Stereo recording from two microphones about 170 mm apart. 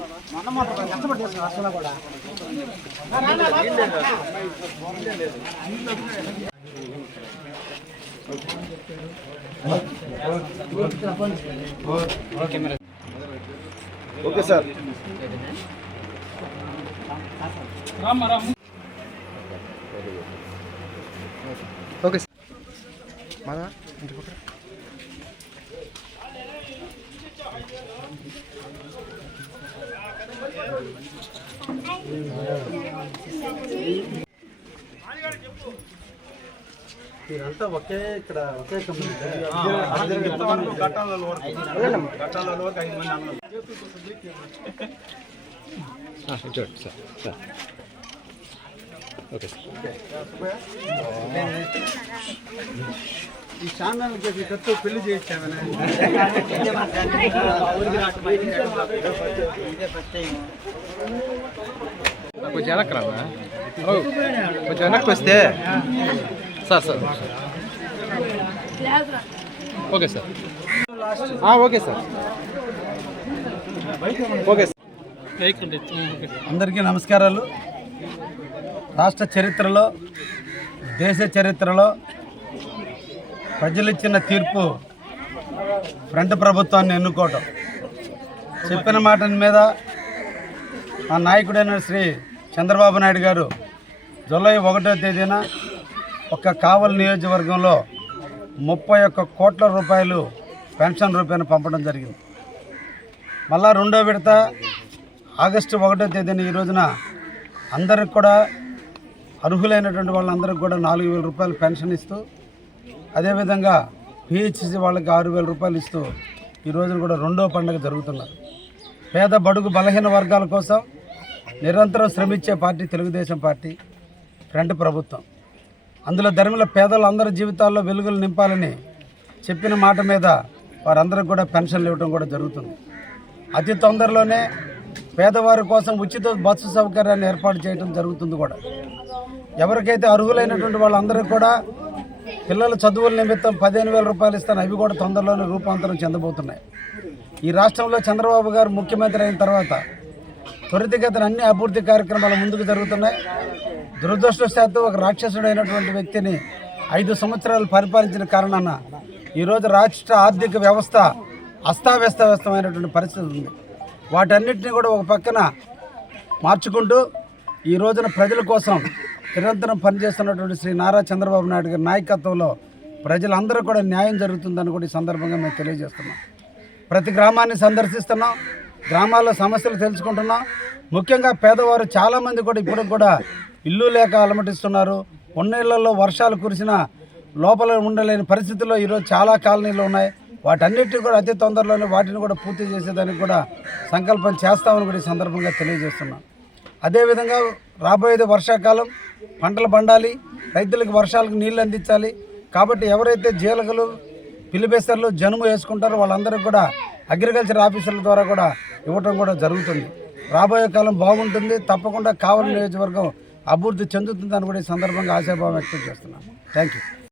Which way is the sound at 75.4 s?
70° left (ahead or behind).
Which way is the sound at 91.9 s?
5° left (ahead or behind).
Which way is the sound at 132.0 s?
10° left (ahead or behind).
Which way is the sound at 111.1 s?
5° left (ahead or behind).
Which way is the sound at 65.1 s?
15° left (ahead or behind).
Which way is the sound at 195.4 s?
5° left (ahead or behind).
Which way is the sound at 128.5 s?
10° left (ahead or behind).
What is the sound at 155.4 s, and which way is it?
A man's voice, 10° left (ahead or behind).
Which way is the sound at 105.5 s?
25° left (ahead or behind).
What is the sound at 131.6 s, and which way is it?
Speech, 30° left (ahead or behind).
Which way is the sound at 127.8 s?
30° left (ahead or behind).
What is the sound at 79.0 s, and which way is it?
A man's voice, 10° left (ahead or behind).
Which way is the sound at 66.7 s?
35° left (ahead or behind).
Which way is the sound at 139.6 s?
10° left (ahead or behind).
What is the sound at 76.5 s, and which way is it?
A man's voice, 10° left (ahead or behind).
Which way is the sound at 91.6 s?
25° left (ahead or behind).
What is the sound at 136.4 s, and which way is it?
Speech, 30° left (ahead or behind).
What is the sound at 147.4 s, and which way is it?
A man's voice, 10° left (ahead or behind).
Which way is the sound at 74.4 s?
40° right (ahead or behind).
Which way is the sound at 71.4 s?
30° right (ahead or behind).